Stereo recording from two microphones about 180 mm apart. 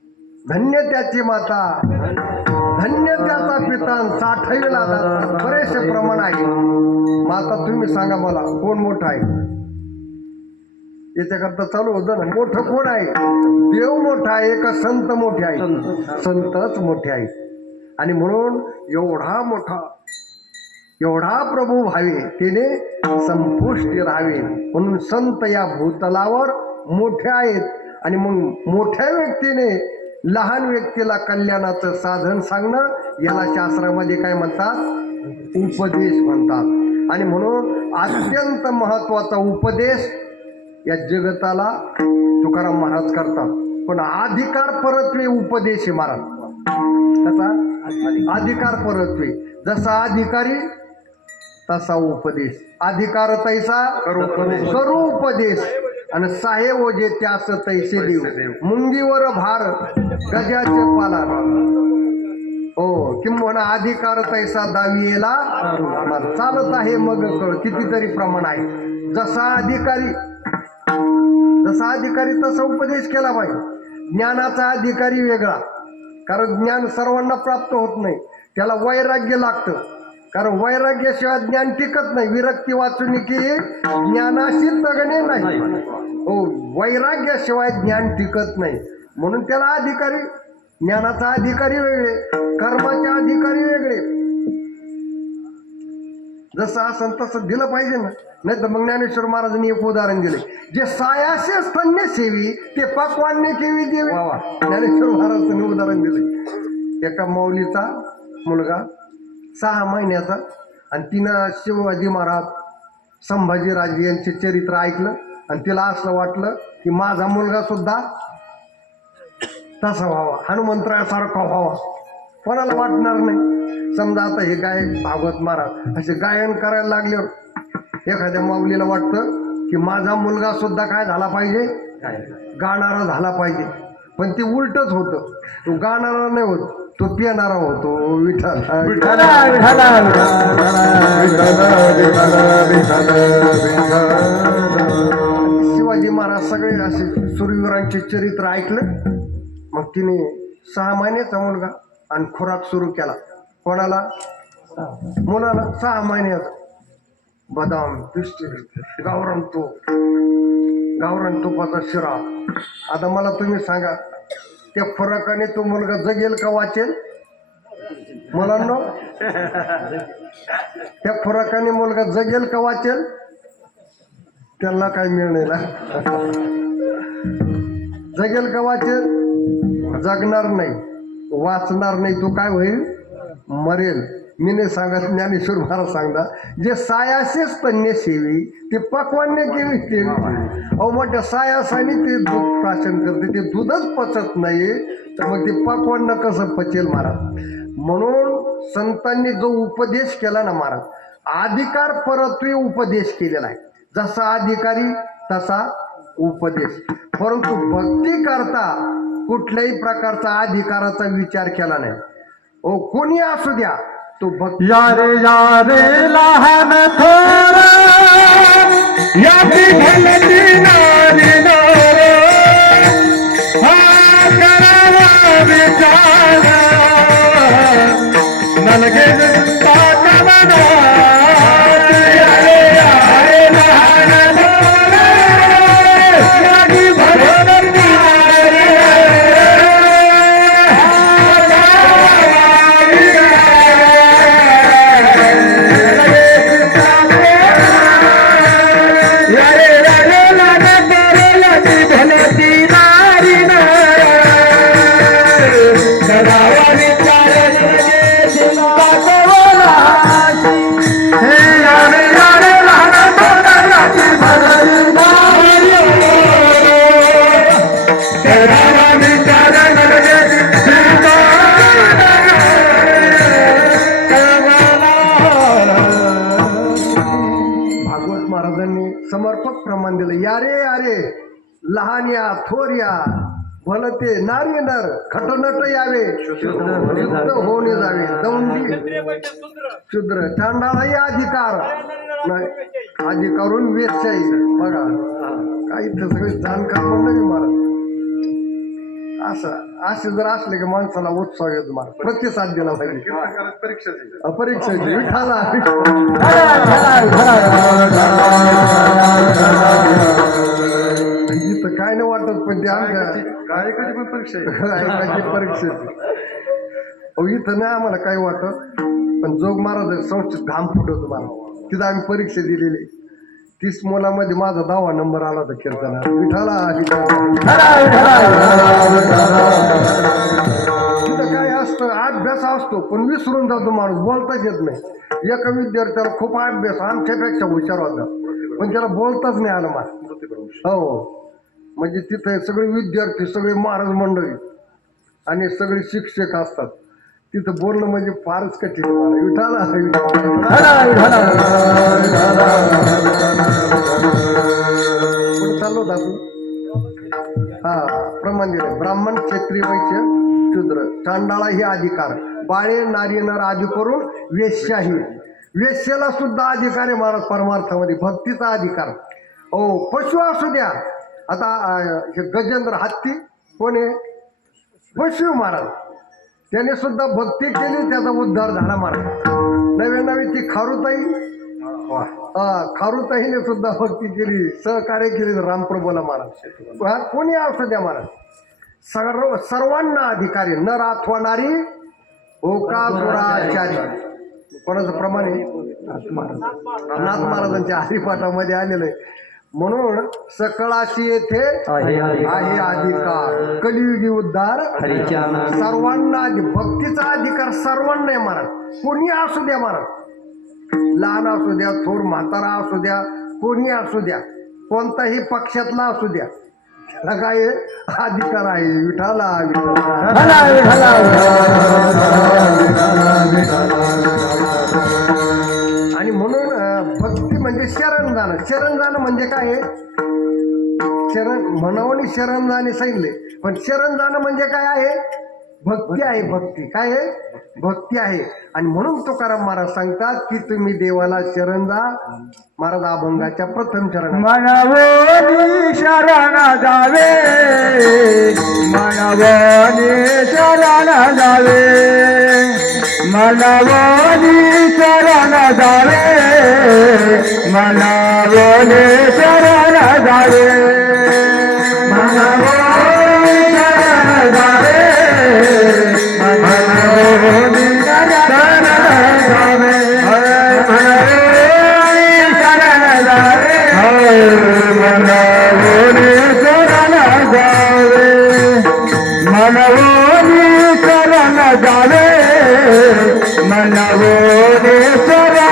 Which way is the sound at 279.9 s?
25° left (ahead or behind).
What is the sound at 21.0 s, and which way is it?
Music, 25° left (ahead or behind).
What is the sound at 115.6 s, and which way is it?
A man's voice, 25° left (ahead or behind).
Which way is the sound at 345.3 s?
20° left (ahead or behind).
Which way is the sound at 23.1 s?
20° left (ahead or behind).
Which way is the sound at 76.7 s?
20° left (ahead or behind).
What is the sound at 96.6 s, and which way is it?
A man's voice, 20° left (ahead or behind).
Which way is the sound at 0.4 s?
20° left (ahead or behind).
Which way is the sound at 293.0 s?
30° left (ahead or behind).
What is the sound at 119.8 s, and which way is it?
A man's voice, 20° left (ahead or behind).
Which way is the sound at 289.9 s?
25° left (ahead or behind).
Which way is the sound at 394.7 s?
25° left (ahead or behind).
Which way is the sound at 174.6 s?
20° left (ahead or behind).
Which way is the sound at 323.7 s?
20° left (ahead or behind).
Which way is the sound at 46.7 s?
20° left (ahead or behind).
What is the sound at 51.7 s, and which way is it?
A man's voice, 20° left (ahead or behind).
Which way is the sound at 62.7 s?
30° left (ahead or behind).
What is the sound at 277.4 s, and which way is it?
Music, 45° left (ahead or behind).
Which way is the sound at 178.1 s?
20° left (ahead or behind).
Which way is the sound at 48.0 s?
30° left (ahead or behind).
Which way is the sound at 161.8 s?
25° left (ahead or behind).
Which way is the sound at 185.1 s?
20° left (ahead or behind).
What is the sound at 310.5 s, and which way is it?
Mantra, 25° left (ahead or behind).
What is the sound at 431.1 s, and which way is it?
A man's voice, 20° left (ahead or behind).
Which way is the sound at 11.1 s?
20° left (ahead or behind).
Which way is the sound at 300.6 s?
20° left (ahead or behind).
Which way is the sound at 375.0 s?
25° left (ahead or behind).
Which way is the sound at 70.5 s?
20° left (ahead or behind).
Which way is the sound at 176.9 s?
25° left (ahead or behind).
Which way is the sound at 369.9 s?
25° left (ahead or behind).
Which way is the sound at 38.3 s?
20° left (ahead or behind).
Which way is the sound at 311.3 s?
20° left (ahead or behind).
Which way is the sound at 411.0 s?
20° left (ahead or behind).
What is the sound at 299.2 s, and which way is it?
A man's voice, 20° left (ahead or behind).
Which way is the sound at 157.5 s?
20° left (ahead or behind).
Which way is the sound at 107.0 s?
20° left (ahead or behind).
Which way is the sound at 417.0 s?
20° left (ahead or behind).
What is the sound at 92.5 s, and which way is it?
Music, 20° left (ahead or behind).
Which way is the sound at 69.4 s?
20° left (ahead or behind).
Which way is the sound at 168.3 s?
20° left (ahead or behind).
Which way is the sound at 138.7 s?
20° left (ahead or behind).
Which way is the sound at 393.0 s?
25° left (ahead or behind).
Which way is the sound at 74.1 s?
25° left (ahead or behind).